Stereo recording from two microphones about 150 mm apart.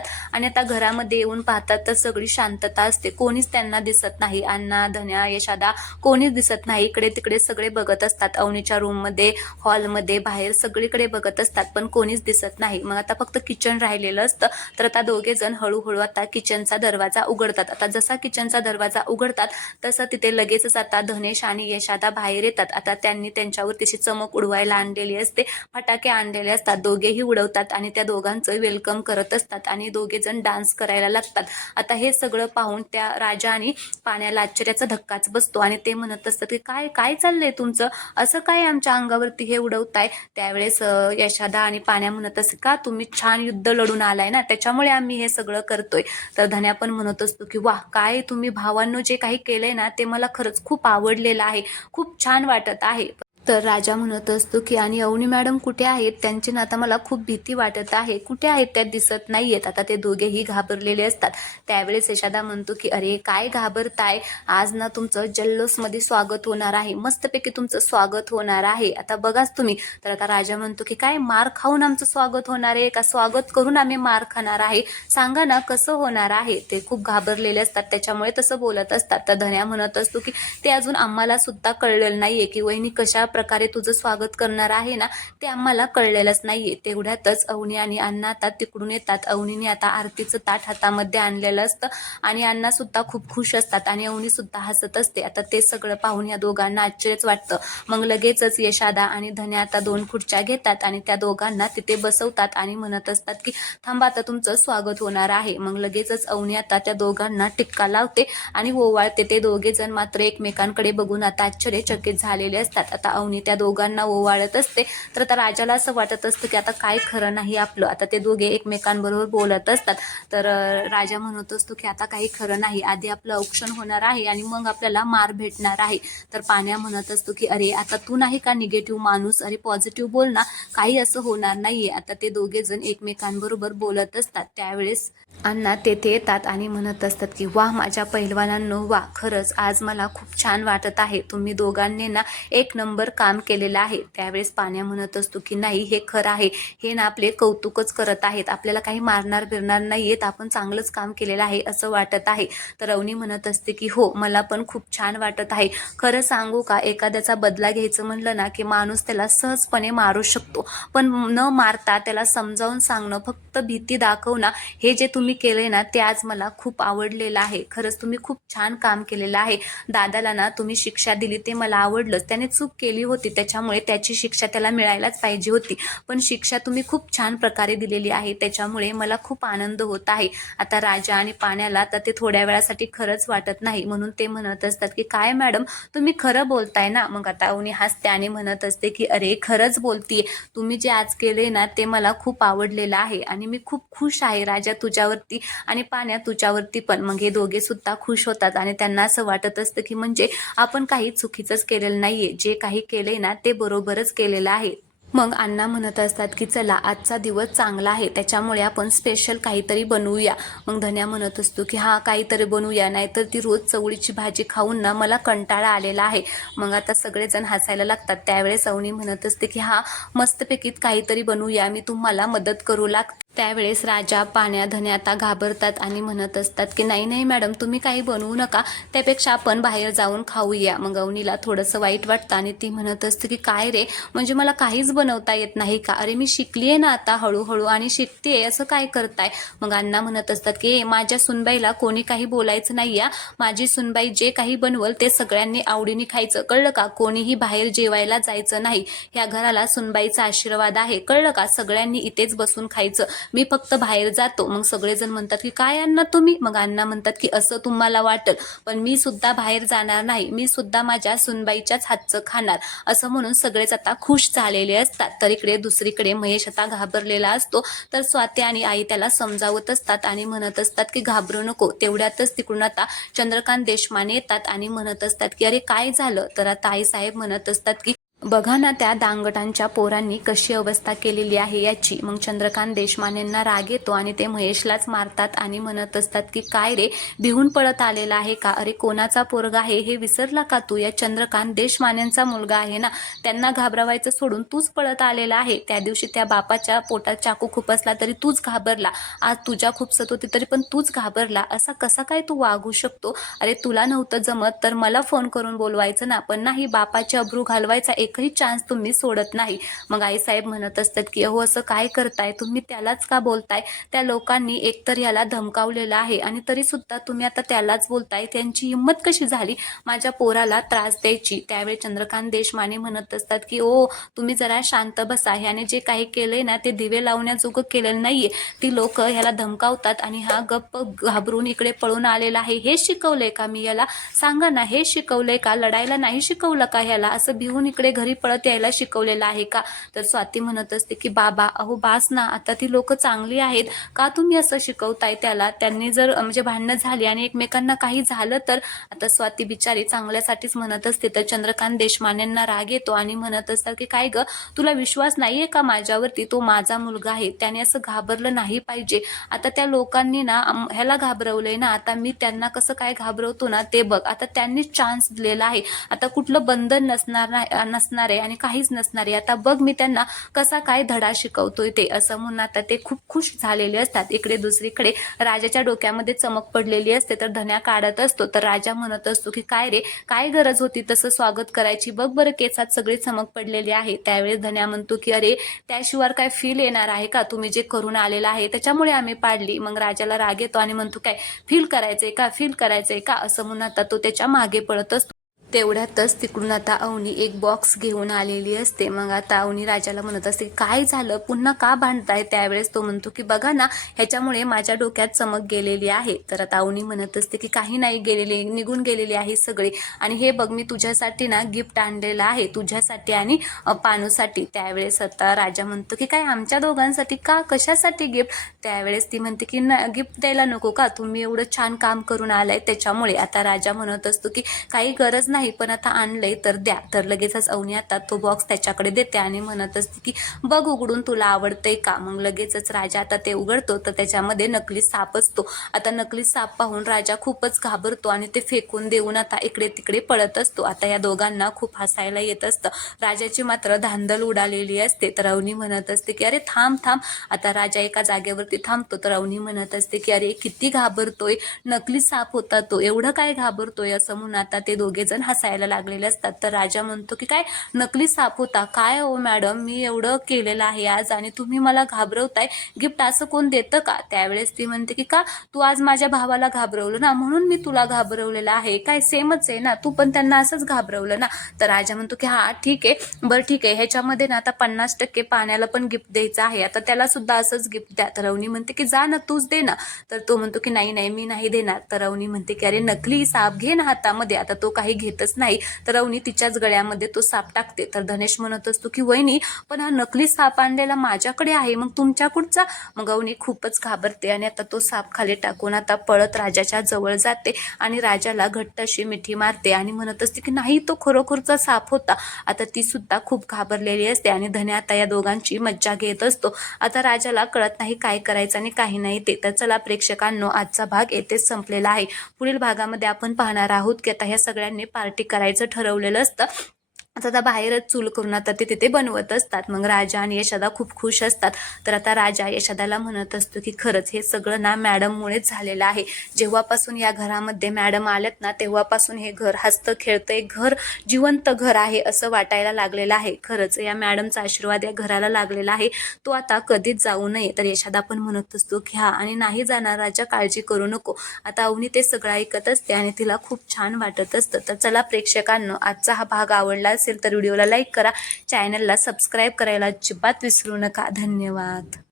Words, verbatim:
आणि आता घरामध्ये येऊन पाहतात तर सगळी शांतता असते, कोणीच त्यांना दिसत नाही. अण्णा, धन्या, यशादा कोणीच दिसत नाही. इकडे तिकडे सगळे बघत असतात, अवनीच्या रूममध्ये, हॉलमध्ये, बाहेर सगळीकडे बघत असतात, पण कोणीच दिसत नाही. मग आता फक्त किचन राहिलेलं असतं. तर आता दोघे जण हळूहळू आता किचनचा दरवाजा उघडतात. आता जसा किचनचा दरवाजा उघडतात तसं तिथे लगेचच आता धनेश आणि यशादा बाहेर येतात. आता त्यांनी त्यांच्यावर तशी चमक उडवायला आणलेली असते, फटाके आणलेले असतात, दोघेही उडवतात आणि त्या दोघांचं वेलकम करत असतात आणि दोघे जण डान्स करायला लागतात. आता हे सगळं पाहून त्या राजा आणि पाण्याला आश्चर्याचा धक्काच बसतो आणि ते म्हणत असतात की काय काय चाललंय तुमचं, असं काय आमच्या अंगावरती हे उडवताय. त्यावेळेस यशादा आणि पाण्या म्हणत असते का तुम्ही छान युद्ध लढून आलाय ना, त्याच्यामुळे आम्ही हे सगळं करतोय. तर धन्या पण म्हणत असतो की वाह, काय तुम्ही भावांनो जे काही केलंय ना ते मला खरंच खूप आवडलेलं आहे, खूप छान वाटत आहे. तर राजा म्हणत असतो की आणि अवनी मॅडम कुठे आहेत, त्यांची ना आता मला खूप भीती वाटत आहे, कुठे आहेत त्या दिसत नाहीयेत. आता ते दोघेही घाबरलेले असतात. त्यावेळेस यशादा म्हणतो की अरे काय घाबरताय, आज ना तुमचं जल्लोषमध्ये स्वागत होणार आहे, मस्तपैकी तुमचं स्वागत होणार आहे, आता बघाच तुम्ही. तर आता राजा म्हणतो की काय मार खाऊन आमचं स्वागत होणार आहे का स्वागत करून आम्ही मार खाणार आहे, सांगा ना कसं होणार आहे. ते खूप घाबरलेले असतात, त्याच्यामुळे तसं बोलत असतात. तर धन्या म्हणत असतो की ते अजून आम्हाला सुद्धा कळलेलं नाहीये की वहिनी कशा प्रकारे तुझं स्वागत करणार आहे ना, ते आम्हाला कळलेलंच नाहीये. तेवढ्यातच अवनी आणि अण्णा आता तिकडून येतात. अवनीने आता आरतीचं ताट हातामध्ये आणलेलं असतं आणि अण्णा सुद्धा खूप खुश असतात आणि अवनी सुद्धा हसत असते. आता ते सगळं पाहून या दोघांना आश्चर्यच वाटतं. मग लगेचच यशादा आणि धन्या आता दोन खुर्च्या घेतात आणि त्या दोघांना तिथे बसवतात आणि म्हणत असतात की थांबा आता तुमचं स्वागत होणार आहे. मग लगेचच अवनी आता त्या दोघांना टिक्का लावते आणि ओवाळते. ते दोघे जण मात्र एकमेकांकडे बघून आता आश्चर्यचकित झालेले असतात. आता अवनी त्या दोघांना ओवाळत असते. तर आता राजाला असं वाटत असतं की आता काय खरं नाही आपलं. आता ते दोघे एकमेकांबरोबर बोलत असतात. तर राजा म्हणत असतो की आता काही खरं नाही, आधी आपलं औक्षण होणार आहे आणि मग आपल्याला मार भेटणार आहे. तर पाण्या म्हणत असतो की अरे आता तू नाही का निगेटिव्ह माणूस, अरे पॉझिटिव्ह बोल ना, काही असं होणार नाहीये. आता ते दोघे जण एकमेकांबरोबर बोलत असतात. त्यावेळेस अण्णा तेथे येतात आणि म्हणत असतात की वाह माझ्या पहिलवानांनो, वा खरंच आज मला खूप छान वाटत आहे, तुम्ही दोघांनी ना एक नंबर काम केलेलं आहे. त्यावेळेस पाण्या म्हणत असतो की नाही हे खरं आहे, हे ना आपले कौतुकच करत आहेत, आपल्याला काही मारणार बिरणार नाहीयेत, आपण चांगलंच काम केलेलं आहे असं वाटत आहे. तर अवनी म्हणत असते की हो मला पण खूप छान वाटत आहे. खरं सांगू का, एखाद्याचा बदला घ्यायचं म्हणलं ना की माणूस त्याला सहजपणे मारू शकतो, पण न मारता त्याला समजावून सांगणं, फक्त भीती दाखवणं, हे जे तुम्ही केलंय ना ते आज मला खूप आवडलेलं आहे. खरंच तुम्ही खूप छान काम केलेलं आहे. दादाला ना तुम्ही शिक्षा दिली ते मला आवडलंच, त्याने चूक केली होती त्याच्यामुळे त्याची शिक्षा त्याला मिळायलाच पाहिजे होती, पण शिक्षा तुम्ही खूप छान प्रकारे दिलेली आहे, त्याच्यामुळे मला खूप आनंद होत आहे. आता राजा आणि पाण्याला तर ते थोड्या वेळासाठी खरंच वाटत नाही, म्हणून ते म्हणत असतात की काय मॅडम तुम्ही खरं बोलताय ना. मग आता अवनी हसते आणि म्हणत असते की अरे खरंच बोलतीये, तुम्ही जे आज केले ना ते मला खूप आवडलेलं आहे आणि मी खूप खुश आहे राजा तुझ्यावरती आणि पाण्या तुझ्यावरती पण. मग हे दोघे सुद्धा खुश होतात आणि त्यांना असं वाटत असतं की म्हणजे आपण काही चुकीचंच केलेलं नाहीये, जे काही केलंय ना ते बरोबरच केलेलं आहे. मग अण्णा म्हणत असतात की चला आजचा दिवस चांगला आहे, त्याच्यामुळे आपण स्पेशल काहीतरी बनवूया. मग धन्या म्हणत असतो की हा काहीतरी बनवूया, नाहीतर ती रोज चवळीची भाजी खाऊन ना मला कंटाळा आलेला आहे. मग आता सगळेजण हसायला लागतात. त्यावेळेस अवनी म्हणत असते की हा मस्तपैकी काहीतरी बनवूया, मी तुम्हाला मदत करू लागते. त्यावेळेस राजा पाण्या धन्या आता घाबरतात आणि म्हणत असतात की नाही नाही मॅडम तुम्ही काही बनवू नका, त्यापेक्षा आपण बाहेर जाऊन खाऊया. मग अवनीला थोडंसं वाईट वाटतं आणि ती म्हणत असते की काय रे, म्हणजे मला काहीच बनवता येत नाही का, अरे मी शिकलीये ना आता हळूहळू आणि शिकते, असं काय करताय. मग अण्णा म्हणत असतात की माझ्या सुनबाईला कोणी काही बोलायचं नाही या, माझी सुनबाई जे काही बनवल ते सगळ्यांनी आवडीने खायचं, कळलं का, कोणीही बाहेर जेवायला जायचं नाही, ह्या घराला सुनबाईचा आशीर्वाद आहे, कळलं का, सगळ्यांनी इथेच बसून खायचं, मी फक्त बाहेर जातो. मग सगळेजण म्हणतात की काय अण्णा तुम्ही. मग अण्णा म्हणतात की असं तुम्हाला वाटल, पण मी सुद्धा बाहेर जाणार नाही, मी सुद्धा माझ्या सुनबाईच्याच हातचं खाणार, असं म्हणून सगळेच आता खुश झालेले असतात. तर इकडे दुसरीकडे महेश आता घाबरलेला असतो. तर स्वाती आणि आई त्याला समजावत असतात आणि म्हणत असतात की घाबरू नको. तेवढ्यातच तिकडून आता चंद्रकांत देशमाने येतात आणि म्हणत असतात की अरे काय झालं. तर आता आई साहेब म्हणत असतात की बघा ना त्या दांगटांच्या पोरांनी कशी अवस्था केलेली आहे याची. मग चंद्रकांत देशमानेंना राग येतो आणि ते महेशलाच मारतात आणि म्हणत असतात की काय रे भिवून पळत आलेला आहे का, अरे कोणाचा पोरगा आहे हे विसरला का तू, या चंद्रकांत देशमान्यांचा मुलगा आहे ना, त्यांना घाबरवायचं सोडून तूच पळत आलेला आहे, त्या दिवशी त्या बापाच्या पोटात चाकू खुपसला तरी तूच घाबरला, आज तुझ्या खुपसत होती तरी पण तूच घाबरला, असा कसा काय तू वागू शकतो, अरे तुला नव्हतं जमत तर मला फोन करून बोलवायचं ना, पण नाही बापाची अब्रू घालवायचा एकही चान्स तुम्ही सोडत नाही। मग आईसाहेब म्हणत असतात की अहो असं काय करताय तुम्ही, त्यालाच का बोलताय, त्या लोकांनी एकतर याला धमकावलेलं आहे आणि तरी सुद्धा तुम्ही आता त्यालाच बोलताय, त्यांची हिंमत कशी झाली माझ्या पोराला त्रास द्यायची। त्यावेळी चंद्रकांत देशमाने म्हणत असतात की ओ तुम्ही जरा शांत बसा, ह्याने जे काही केलंय ना ते दिवे लावण्याजोगं केलेलं नाहीये, ती लोक ह्याला धमकावतात आणि हा गप्प घाबरून इकडे पळून आलेला आहे, हे शिकवलंय का मी याला, सांगा ना हे शिकवलंय का, लढायला नाही शिकवलं का ह्याला, असं भिवून इकडे घरी पळत यायला शिकवलेलं आहे का। तर स्वाती म्हणत असते की बाबा अहो बास ना, आता ती लोक चांगली आहेत का तुम्ही असं शिकवताय त्याला, त्यांनी जर म्हणजे भांडणं झाली आणि एकमेकांना काही झालं तर, आता स्वाती बिचारी चांगल्यासाठीच म्हणत असते। तर चंद्रकांत देशमानेंना राग येतो आणि म्हणत असतात की काय ग तुला विश्वास नाहीये का माझ्यावरती, तो माझा मुलगा आहे, त्याने असं घाबरलं नाही पाहिजे, आता त्या लोकांनी ना ह्याला घाबरवलंय ना, आता मी त्यांना कसं काय घाबरवतो ना ते बघ, आता त्यांनी चान्स दिलेला आहे, आता कुठलं बंधन नसणार नसणार आहे आणि काहीच नसणार आहे, आता बघ मी त्यांना कसा काय धडा शिकवतोय ते, असं म्हणून आता ते खूप खुश झालेले असतात। इकडे दुसरीकडे राजाच्या डोक्यामध्ये चमक पडलेली असते, तर धन्या काढत असतो, तर राजा म्हणत असतो की काय रे काय गरज होती तसं स्वागत करायची, बघ बरं केसात सगळी चमक पडलेली आहे। त्यावेळेस धन्या म्हणतो की अरे त्याशिवाय काय फील येणार आहे का, तुम्ही जे करून आलेला आहे त्याच्यामुळे आम्ही पाडली। मग राजाला राग येतो आणि म्हणतो काय फील करायचंय का फील करायचंय का, असं म्हणून आता तो त्याच्या मागे पळत असतो। तेवढ्यातच तिकडून आता अवनी एक बॉक्स घेऊन आलेली असते। मग आता अवनी राजाला म्हणत असते काय झालं पुन्हा का भांडताय, त्यावेळेस तो म्हणतो की बघा ना ह्याच्यामुळे माझ्या डोक्यात चमक गेलेली आहे। तर आता अवनी म्हणत असते की काही नाही गेलेली, निघून गेलेली आहे सगळे, आणि हे बघ मी तुझ्यासाठी ना गिफ्ट आणलेलं आहे, तुझ्यासाठी आणि पानूसाठी। त्यावेळेस आता राजा म्हणतो की काय आमच्या दोघांसाठी का, कशासाठी गिफ्ट, त्यावेळेस ती म्हणते की गिफ्ट द्यायला नको का, तुम्ही एवढं छान काम करून आलाय त्याच्यामुळे। आता राजा म्हणत असतो की काही गरज नाही पण आता आणलंय तर द्या। तर लगेचच अवनी आता तो बॉक्स त्याच्याकडे देते आणि म्हणत असते की बघ उघडून तुला आवडतंय का। मग लगेचच राजा आता ते उघडतो तर त्याच्यामध्ये नकली साप असतो। आता नकली साप पाहून राजा खूपच घाबरतो आणि ते फेकून देऊन आता इकडे तिकडे पळत असतो। आता या दोघांना खूप हसायला येत असतं, राजाची मात्र धांदल उडालेली असते। तर अवनी म्हणत असते की अरे थांब थांब, आता राजा एका जागेवरती थांबतो तर अवनी म्हणत असते की अरे किती घाबरतोय, नकली साप होता तो, एवढं काय घाबरतोय, असं म्हणून आता ते दोघे जण हसायला लागलेले असतात। तर राजा म्हणतो की काय नकली साप होता, काय हो मॅडम मी एवढं केलेलं आहे आज आणि तुम्ही मला घाबरवताय, गिफ्ट असं कोण देतं का। त्यावेळेस ती म्हणते की का तू आज माझ्या भावाला घाबरवलं ना म्हणून मी तुला घाबरवलेलं आहे, काय सेमच आहे ना, तू पण त्यांना असंच घाबरवलं ना। तर राजा म्हणतो की हा ठीक आहे बरं ठीक आहे, ह्याच्यामध्ये ना आता पन्नास टक्के पाण्याला पण गिफ्ट द्यायचं आहे, आता त्याला सुद्धा असंच गिफ्ट द्या। तर अवनी म्हणते की जा ना तूच दे ना। तर तो म्हणतो की नाही नाही मी नाही देणार। तर अवनी म्हणते की अरे नकली साप घे ना हातामध्ये, आता तो काही घेतच नाही। तर अवनी तिच्याच गळ्यामध्ये तो साप टाकते। तर धनेश म्हणत असतो की वहिनी पण हा नकली साप आणलेला माझ्याकडे आहे, मग तुमच्या कुठचा। मग अवनी खूपच घाबरते आणि आता तो साप खाली टाकून आता पळत राजाच्या जवळ जाते आणि राजाला घट्ट अशी मिठी मारते आणि म्हणत असते की नाही तो खरोखरचा साप होता। आता ती सुद्धा खूप घाबरलेली असते आणि धने आता या दोघांची मज्जा घेत असतो। आता राजाला कळत नाही काय करायचं आणि काही नाही ते। तर चला प्रेक्षकांनो आजचा भाग येथेच संपलेला आहे। पुढील भागामध्ये आपण पाहणार आहोत की आता ह्या सगळ्यांनी पार्टी करायचं ठरवलेलं असतं। आता आता बाहेरच चूल करून आता ते तिथे बनवत असतात। मग राजा आणि यशोदा खूप खुश असतात। तर आता राजा यशोदाला म्हणत असतो की खरंच हे सगळं ना मॅडममुळेच झालेलं आहे, जेव्हापासून या घरामध्ये मॅडम आल्यात ना तेव्हापासून हे घर हसतं खेळतं एक घर जिवंत घर आहे असं वाटायला लागलेलं आहे। खरंच या मॅडमचा आशीर्वाद या घराला लागलेला आहे, तो आता कधीच जाऊ नये। तर यशोदा पण म्हणत असतो की हा आणि नाही जाणार राजा, काळजी करू नको। आता अवनी ते सगळं ऐकत असते आणि तिला खूप छान वाटत असतं। तर चला प्रेक्षकांनो आजचा हा भाग आवडला असेल तर व्हिडिओला लाईक करा, चॅनलला सबस्क्राईब करायला अजिबात विसरू नका। धन्यवाद।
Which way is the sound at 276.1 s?
25° left (ahead or behind).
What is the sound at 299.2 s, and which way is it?
A woman's voice, 25° left (ahead or behind).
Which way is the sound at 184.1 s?
20° left (ahead or behind).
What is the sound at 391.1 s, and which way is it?
A woman's voice, 25° left (ahead or behind).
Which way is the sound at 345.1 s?
25° left (ahead or behind).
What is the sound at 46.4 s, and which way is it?
A woman's voice, 20° left (ahead or behind).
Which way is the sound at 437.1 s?
25° left (ahead or behind).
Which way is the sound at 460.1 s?
30° left (ahead or behind).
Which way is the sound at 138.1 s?
20° left (ahead or behind).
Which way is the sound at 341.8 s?
40° left (ahead or behind).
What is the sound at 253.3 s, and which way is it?
A woman's voice, 25° left (ahead or behind).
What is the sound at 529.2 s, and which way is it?
A woman's voice, 15° left (ahead or behind).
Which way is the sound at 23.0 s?
20° left (ahead or behind).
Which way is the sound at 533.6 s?
5° left (ahead or behind).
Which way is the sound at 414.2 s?
25° left (ahead or behind).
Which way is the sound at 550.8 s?
20° left (ahead or behind).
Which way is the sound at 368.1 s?
25° left (ahead or behind).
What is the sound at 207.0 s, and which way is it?
A woman's voice, 25° left (ahead or behind).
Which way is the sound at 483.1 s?
20° left (ahead or behind).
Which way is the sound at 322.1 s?
25° left (ahead or behind).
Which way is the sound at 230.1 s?
30° left (ahead or behind).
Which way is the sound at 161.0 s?
5° left (ahead or behind).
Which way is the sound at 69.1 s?
20° left (ahead or behind).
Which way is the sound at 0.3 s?
20° left (ahead or behind).